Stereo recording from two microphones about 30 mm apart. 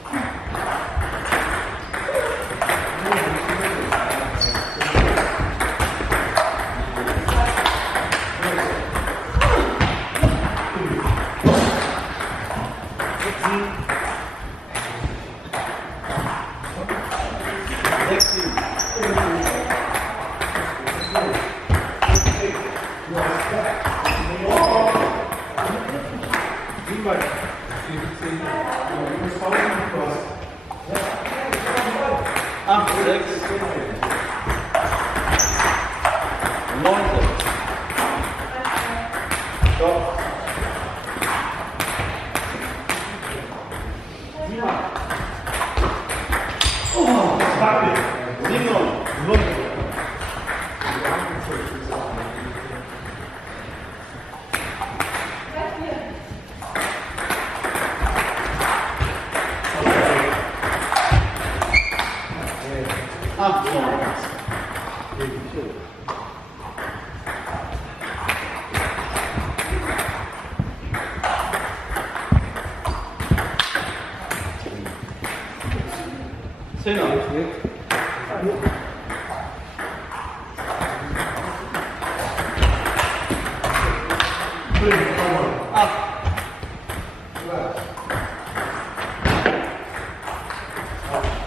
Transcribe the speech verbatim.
acht, sechs, neun, stopp. Oh, sieben, null. Acht, neun. Zehner. Acht.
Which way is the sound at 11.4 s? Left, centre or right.
Centre.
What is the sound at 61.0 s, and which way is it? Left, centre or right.
Music, centre.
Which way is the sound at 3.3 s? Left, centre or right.
Centre.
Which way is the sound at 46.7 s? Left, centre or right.
Centre.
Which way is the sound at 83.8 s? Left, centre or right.
Centre.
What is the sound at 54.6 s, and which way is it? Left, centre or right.
Ping, centre.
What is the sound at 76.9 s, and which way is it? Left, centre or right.
Speech, right.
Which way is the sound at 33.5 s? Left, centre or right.
Centre.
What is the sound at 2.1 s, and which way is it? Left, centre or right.
Ping, left.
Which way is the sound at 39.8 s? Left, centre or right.
Right.